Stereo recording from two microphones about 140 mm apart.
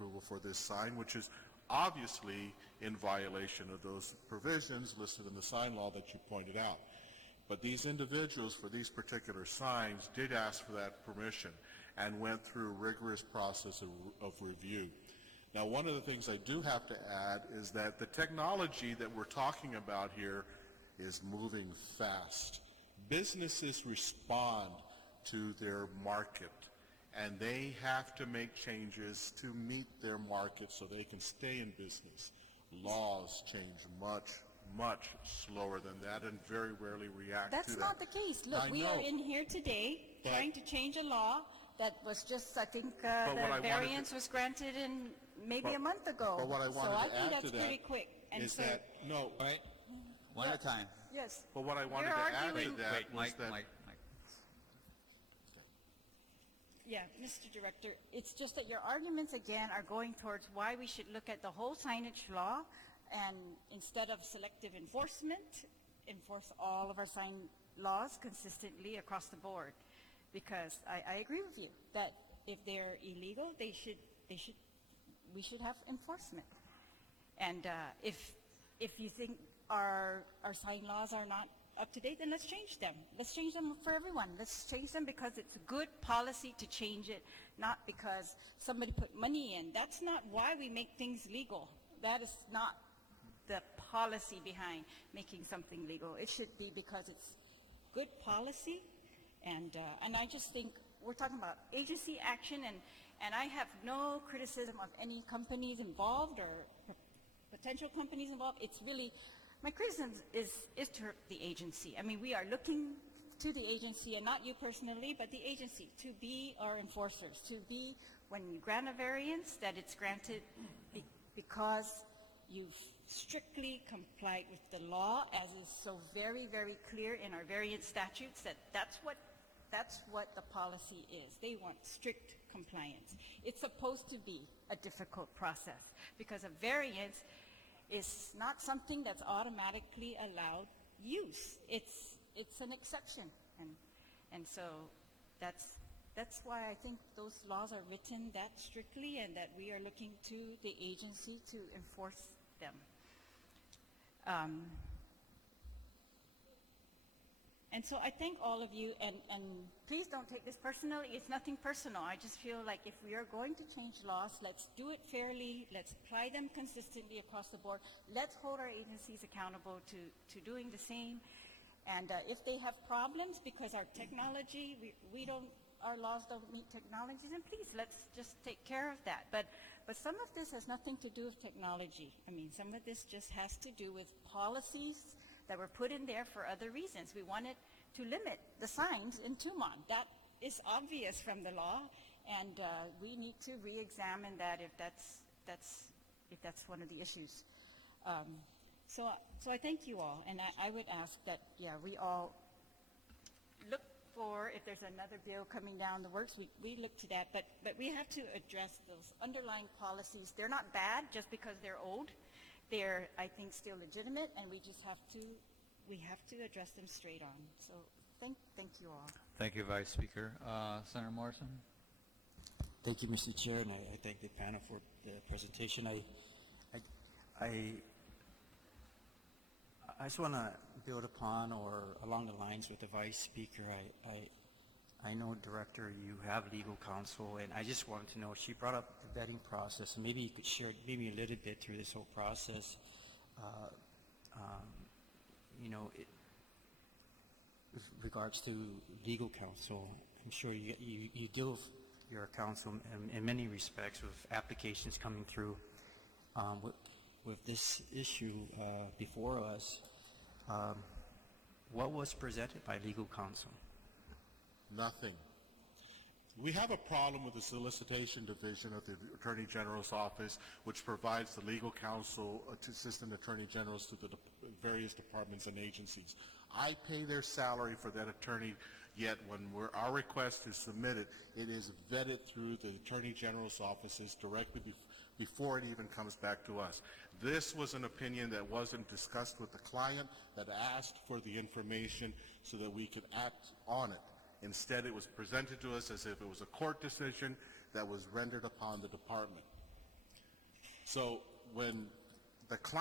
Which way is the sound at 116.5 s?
45° right (ahead or behind).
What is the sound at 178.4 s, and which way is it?
A woman's voice, centre (ahead or behind).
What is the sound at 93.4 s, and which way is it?
A woman's voice, 15° right (ahead or behind).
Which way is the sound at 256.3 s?
35° right (ahead or behind).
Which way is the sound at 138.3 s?
25° right (ahead or behind).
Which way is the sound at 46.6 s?
30° right (ahead or behind).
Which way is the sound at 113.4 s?
30° right (ahead or behind).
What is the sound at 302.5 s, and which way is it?
A man's voice, 25° right (ahead or behind).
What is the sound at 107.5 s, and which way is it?
A man's voice, 60° right (ahead or behind).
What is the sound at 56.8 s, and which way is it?
A woman's voice, 70° right (ahead or behind).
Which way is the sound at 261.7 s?
10° right (ahead or behind).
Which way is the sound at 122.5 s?
40° right (ahead or behind).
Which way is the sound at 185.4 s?
20° right (ahead or behind).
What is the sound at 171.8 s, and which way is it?
A woman's voice, 25° right (ahead or behind).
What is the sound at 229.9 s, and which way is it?
Speech, 15° right (ahead or behind).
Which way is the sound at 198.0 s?
40° right (ahead or behind).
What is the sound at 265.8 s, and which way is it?
A man's voice, 50° right (ahead or behind).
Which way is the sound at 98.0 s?
50° right (ahead or behind).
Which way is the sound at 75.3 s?
35° right (ahead or behind).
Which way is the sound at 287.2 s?
Centre (ahead or behind).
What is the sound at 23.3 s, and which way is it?
A man's voice, 65° right (ahead or behind).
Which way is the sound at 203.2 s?
Centre (ahead or behind).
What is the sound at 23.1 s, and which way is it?
Speech, 60° right (ahead or behind).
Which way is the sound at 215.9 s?
60° right (ahead or behind).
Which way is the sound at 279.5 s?
5° right (ahead or behind).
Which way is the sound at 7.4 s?
45° right (ahead or behind).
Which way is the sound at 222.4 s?
25° right (ahead or behind).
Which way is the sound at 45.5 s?
15° right (ahead or behind).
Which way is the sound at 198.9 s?
55° right (ahead or behind).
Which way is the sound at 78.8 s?
10° right (ahead or behind).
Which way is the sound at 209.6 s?
30° right (ahead or behind).